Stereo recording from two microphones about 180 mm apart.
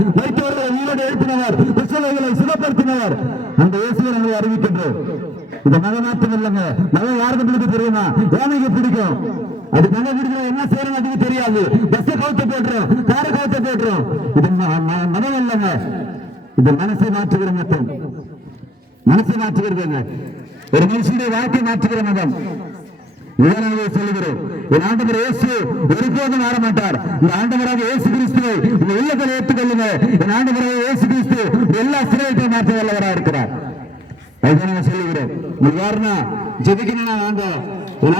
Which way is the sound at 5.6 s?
40° right (ahead or behind).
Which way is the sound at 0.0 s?
40° right (ahead or behind).